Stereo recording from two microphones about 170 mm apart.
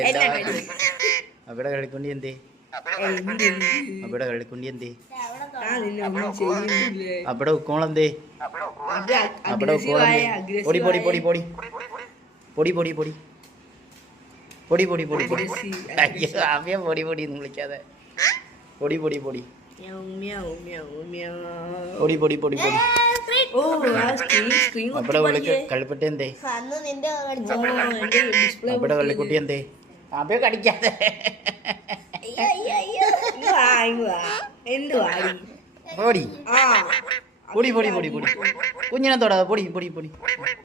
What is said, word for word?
അവിടെ കളിക്കുണ്ടി എന്തേ അവിടെ കളിക്കുണ്ടി എന്തേ അവിടെ ഉക്കോളെന്തേ അവിടെ ഉക്കോളെന്തേ പൊടി പൊടി പൊടി പൊടി പൊടി പൊടി പൊടി പൊടി പൊടി പൊടി പൊടി ആമ്യ പൊടി പൊടി എന്ന് വിളിക്കാതെ പൊടി പൊടി പൊടി പൊടി പൊടി പൊടി പൊടി അവിടെ കളിപ്പെട്ടി എന്തേ അവിടെ കളിക്കുട്ടി എന്തേ ആമ്യ കടിക്കാതെ പൊടി പൊടി പൊടി പൊടി പൊടി കുഞ്ഞിനെ തൊടാതെ പൊടി പൊടി പൊടി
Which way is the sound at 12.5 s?
10° right (ahead or behind).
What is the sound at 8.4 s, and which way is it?
A man's voice, 15° left (ahead or behind).